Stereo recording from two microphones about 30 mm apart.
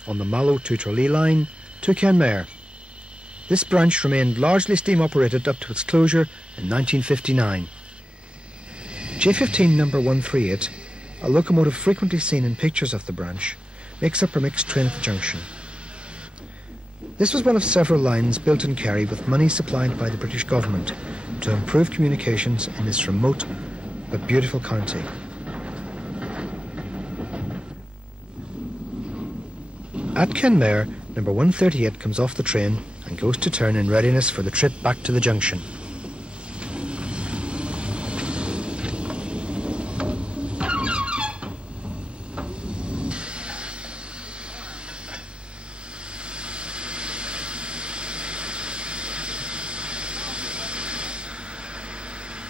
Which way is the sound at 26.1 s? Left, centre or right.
Right.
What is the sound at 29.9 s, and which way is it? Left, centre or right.
Speech, right.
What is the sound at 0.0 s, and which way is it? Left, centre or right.
Speech, right.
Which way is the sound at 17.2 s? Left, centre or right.
Right.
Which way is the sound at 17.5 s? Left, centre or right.
Right.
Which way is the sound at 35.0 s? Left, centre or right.
Right.